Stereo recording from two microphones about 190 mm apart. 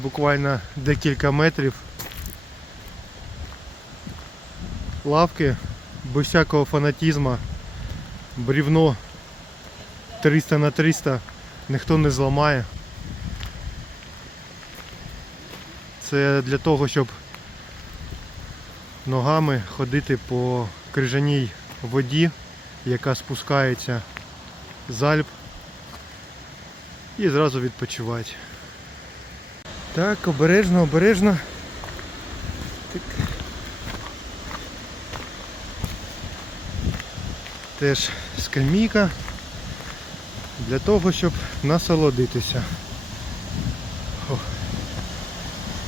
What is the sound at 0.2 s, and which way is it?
Speech, 5° right (ahead or behind).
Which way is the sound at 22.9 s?
5° right (ahead or behind).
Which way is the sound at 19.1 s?
5° right (ahead or behind).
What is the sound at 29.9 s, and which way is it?
Speech, 10° right (ahead or behind).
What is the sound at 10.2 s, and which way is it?
Speech, 5° right (ahead or behind).